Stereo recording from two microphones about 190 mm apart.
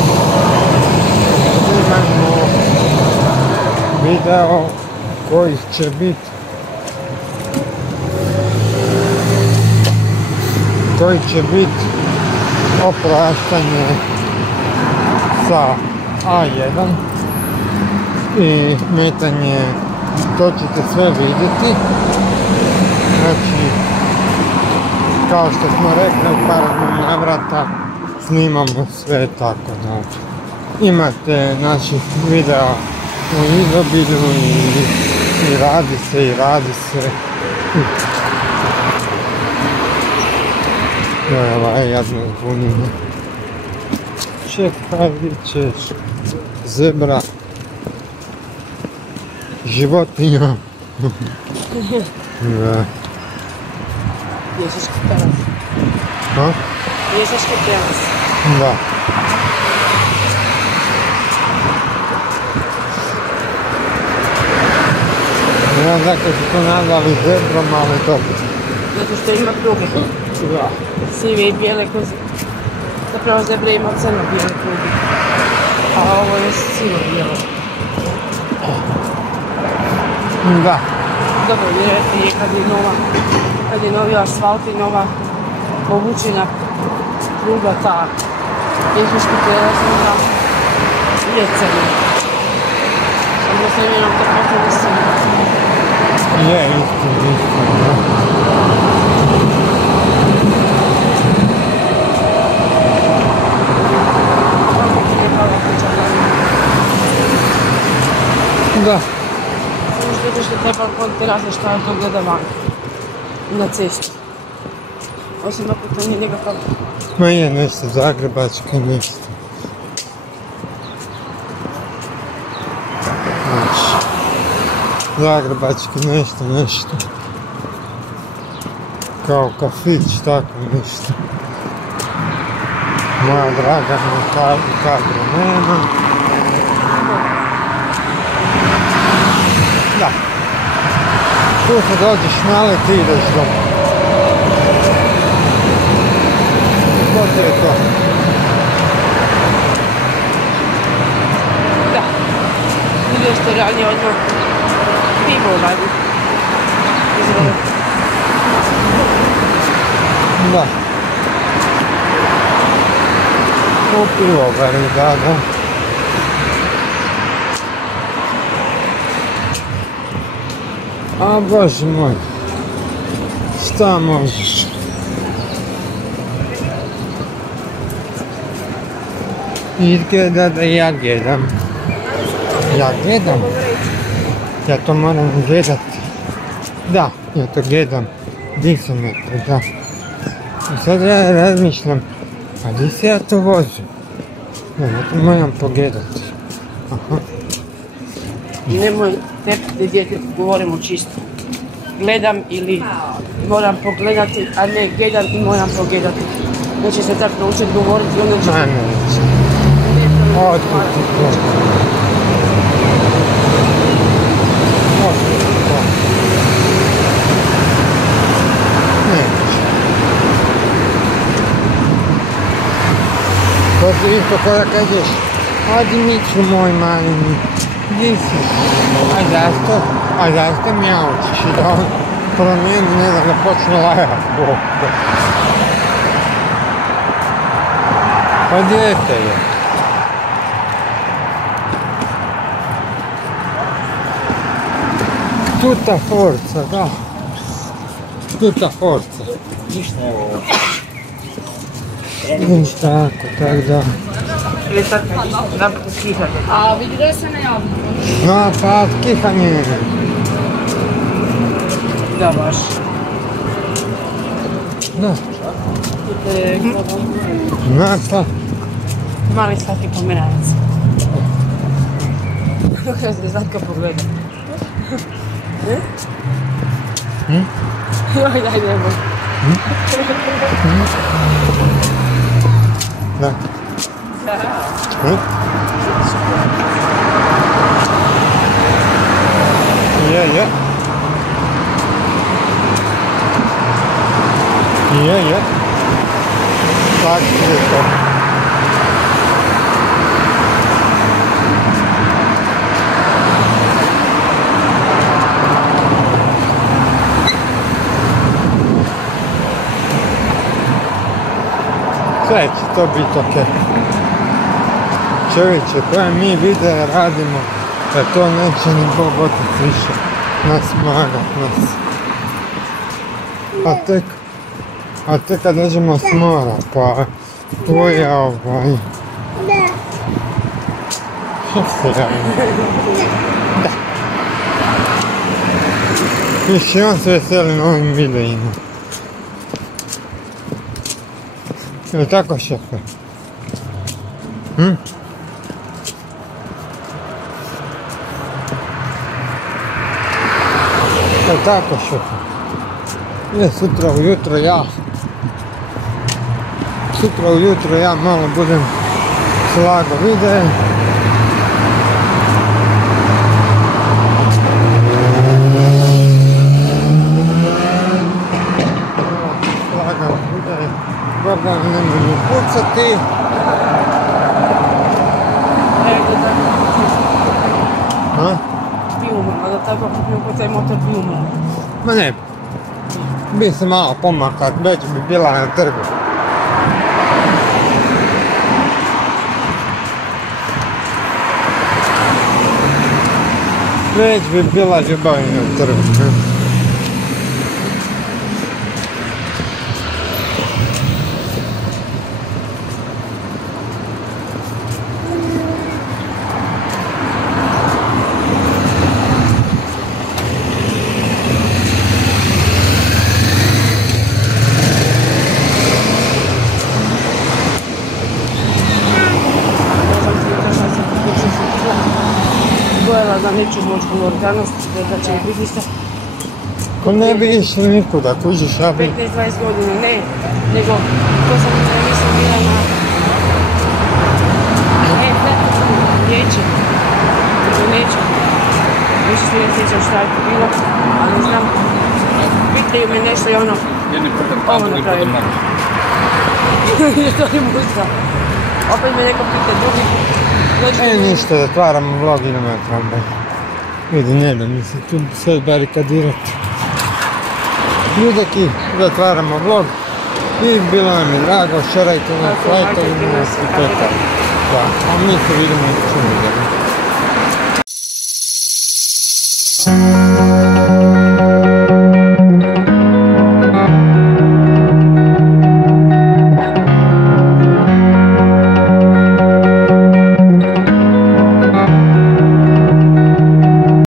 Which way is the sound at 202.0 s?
Centre (ahead or behind).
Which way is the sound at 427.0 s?
15° left (ahead or behind).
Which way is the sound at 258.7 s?
5° left (ahead or behind).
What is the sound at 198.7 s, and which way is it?
Speech, 15° right (ahead or behind).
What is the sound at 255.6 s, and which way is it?
Speech, 10° right (ahead or behind).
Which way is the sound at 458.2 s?
20° left (ahead or behind).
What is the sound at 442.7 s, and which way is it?
Speech, 15° right (ahead or behind).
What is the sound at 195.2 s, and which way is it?
Speech, 20° left (ahead or behind).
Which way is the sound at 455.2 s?
40° left (ahead or behind).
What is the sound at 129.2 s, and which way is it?
Speech, 15° left (ahead or behind).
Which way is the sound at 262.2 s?
10° right (ahead or behind).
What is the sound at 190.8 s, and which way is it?
A woman's voice, 10° left (ahead or behind).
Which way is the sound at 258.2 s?
20° left (ahead or behind).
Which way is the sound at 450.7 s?
20° left (ahead or behind).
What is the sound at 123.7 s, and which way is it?
Vehicle, 20° left (ahead or behind).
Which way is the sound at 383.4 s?
20° left (ahead or behind).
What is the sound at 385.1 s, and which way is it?
Speech, 15° left (ahead or behind).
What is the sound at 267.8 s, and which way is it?
Speech, 15° left (ahead or behind).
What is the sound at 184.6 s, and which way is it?
A woman's voice, 10° left (ahead or behind).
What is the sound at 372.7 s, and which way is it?
Speech, 20° left (ahead or behind).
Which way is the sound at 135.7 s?
35° left (ahead or behind).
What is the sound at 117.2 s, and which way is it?
Speech, 10° left (ahead or behind).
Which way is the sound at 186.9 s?
15° left (ahead or behind).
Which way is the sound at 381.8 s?
15° left (ahead or behind).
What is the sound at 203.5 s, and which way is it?
Speech, 15° right (ahead or behind).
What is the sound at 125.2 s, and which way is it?
Speech, 15° left (ahead or behind).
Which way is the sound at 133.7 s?
10° left (ahead or behind).